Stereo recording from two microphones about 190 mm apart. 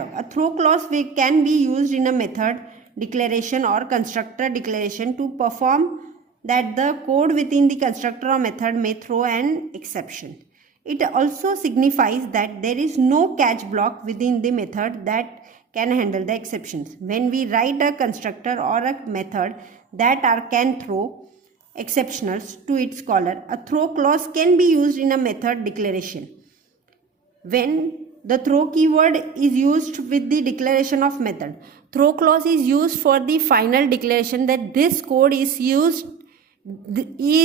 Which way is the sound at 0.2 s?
40° right (ahead or behind).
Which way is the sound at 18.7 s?
40° right (ahead or behind).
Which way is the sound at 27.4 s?
50° right (ahead or behind).